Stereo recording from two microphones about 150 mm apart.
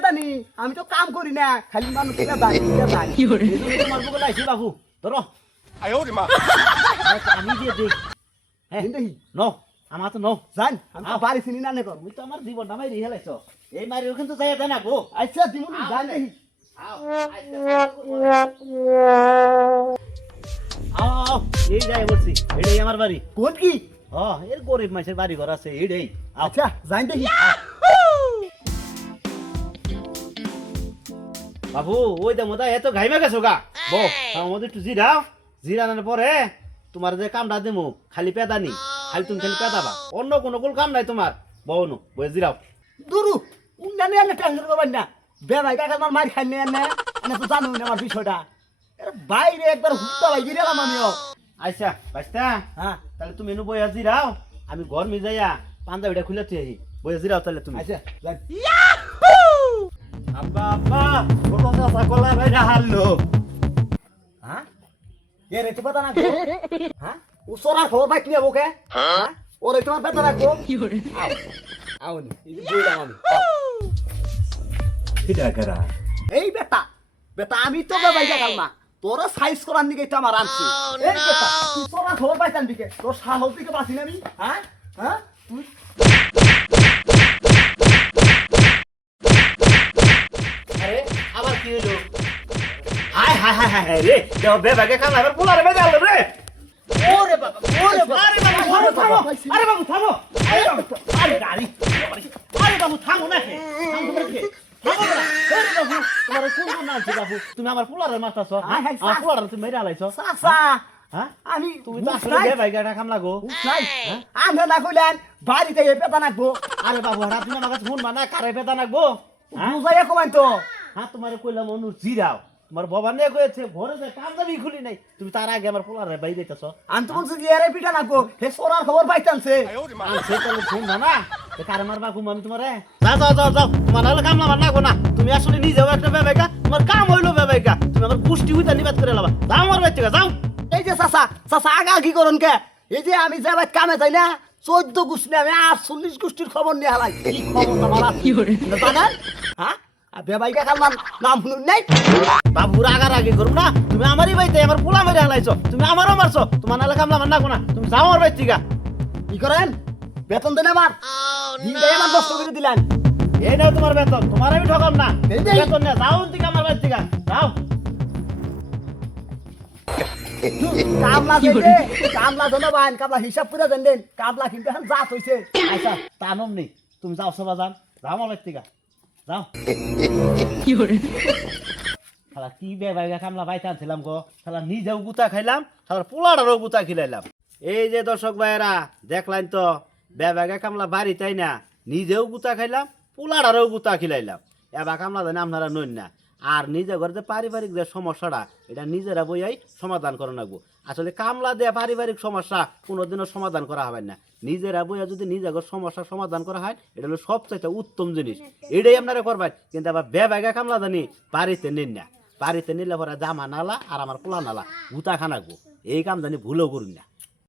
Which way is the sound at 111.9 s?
20° right (ahead or behind).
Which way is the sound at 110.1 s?
20° left (ahead or behind).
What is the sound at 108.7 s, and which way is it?
A man's voice, 10° left (ahead or behind).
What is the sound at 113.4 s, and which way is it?
Speech, centre (ahead or behind).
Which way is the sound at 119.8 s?
10° left (ahead or behind).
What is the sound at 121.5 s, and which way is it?
A man's voice, 20° right (ahead or behind).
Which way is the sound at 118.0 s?
20° right (ahead or behind).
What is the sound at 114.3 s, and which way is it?
A man's voice, 15° left (ahead or behind).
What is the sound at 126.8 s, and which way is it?
A man's voice, 20° left (ahead or behind).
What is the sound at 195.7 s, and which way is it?
A man's voice, 5° right (ahead or behind).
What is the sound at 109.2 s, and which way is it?
Speech, 15° right (ahead or behind).